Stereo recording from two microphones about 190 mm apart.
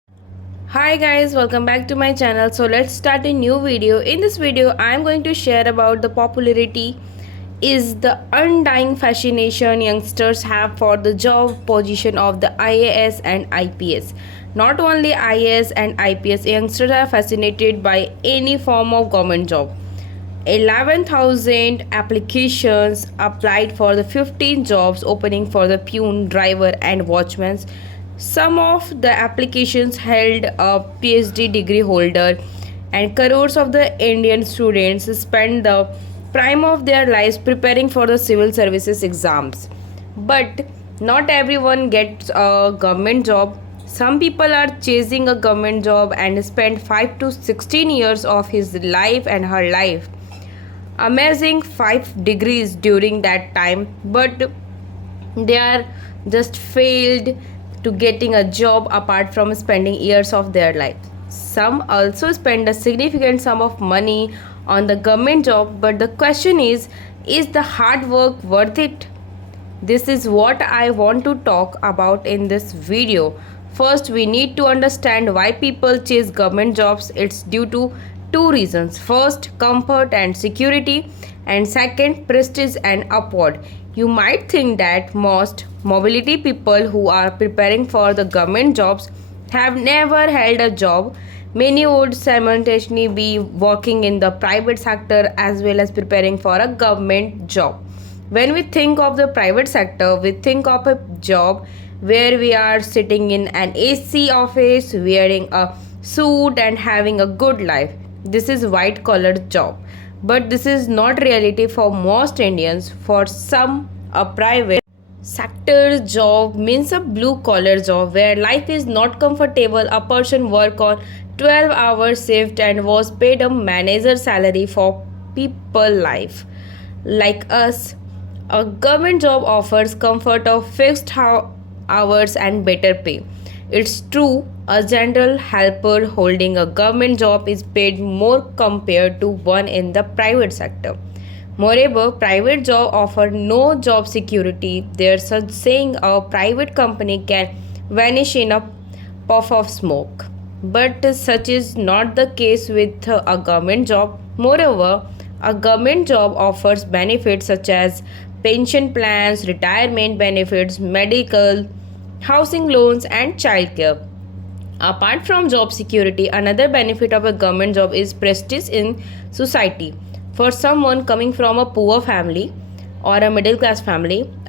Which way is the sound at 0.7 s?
55° left (ahead or behind).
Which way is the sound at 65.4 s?
55° left (ahead or behind).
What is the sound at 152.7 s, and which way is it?
A woman's voice, 50° left (ahead or behind).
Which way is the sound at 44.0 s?
50° left (ahead or behind).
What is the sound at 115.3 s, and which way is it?
A woman's voice, 50° left (ahead or behind).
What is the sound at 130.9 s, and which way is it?
A woman's voice, 50° left (ahead or behind).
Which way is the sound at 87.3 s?
50° left (ahead or behind).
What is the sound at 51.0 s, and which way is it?
A woman's voice, 50° left (ahead or behind).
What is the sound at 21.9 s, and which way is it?
A woman's voice, 55° left (ahead or behind).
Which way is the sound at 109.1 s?
50° left (ahead or behind).